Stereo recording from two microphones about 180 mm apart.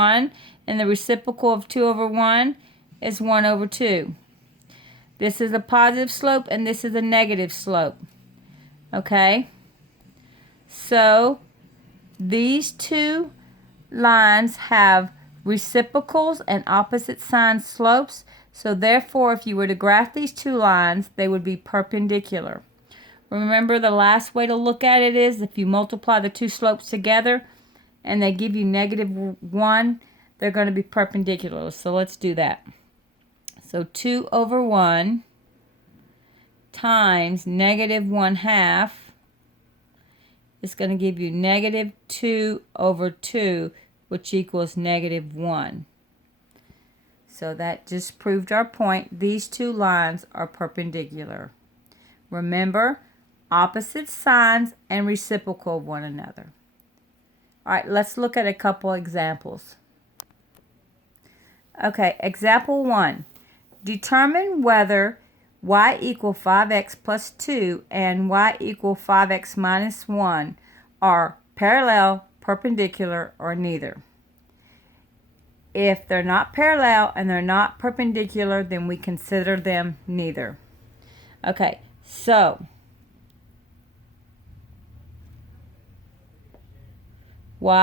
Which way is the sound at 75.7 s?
15° right (ahead or behind).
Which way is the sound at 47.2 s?
15° right (ahead or behind).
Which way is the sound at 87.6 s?
35° right (ahead or behind).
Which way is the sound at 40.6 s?
30° right (ahead or behind).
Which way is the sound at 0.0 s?
30° right (ahead or behind).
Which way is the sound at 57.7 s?
15° right (ahead or behind).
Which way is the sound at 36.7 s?
30° right (ahead or behind).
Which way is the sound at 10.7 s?
30° right (ahead or behind).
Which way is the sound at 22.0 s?
20° right (ahead or behind).